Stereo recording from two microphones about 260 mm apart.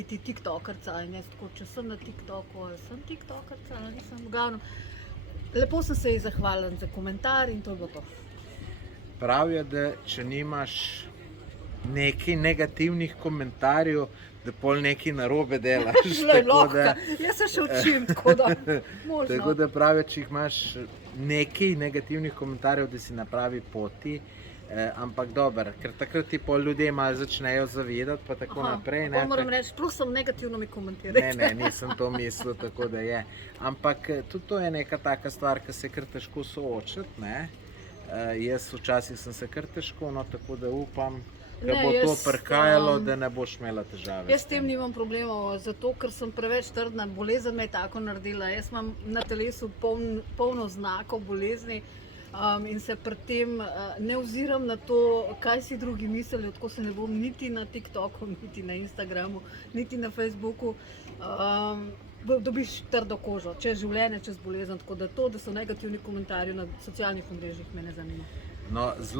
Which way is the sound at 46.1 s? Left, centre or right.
Left.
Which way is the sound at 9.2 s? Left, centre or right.
Centre.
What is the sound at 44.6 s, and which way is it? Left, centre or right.
Speech, centre.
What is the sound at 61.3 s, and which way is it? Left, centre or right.
Speech, centre.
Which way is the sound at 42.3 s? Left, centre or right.
Centre.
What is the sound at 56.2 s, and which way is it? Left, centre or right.
Speech, left.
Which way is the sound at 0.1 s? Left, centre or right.
Left.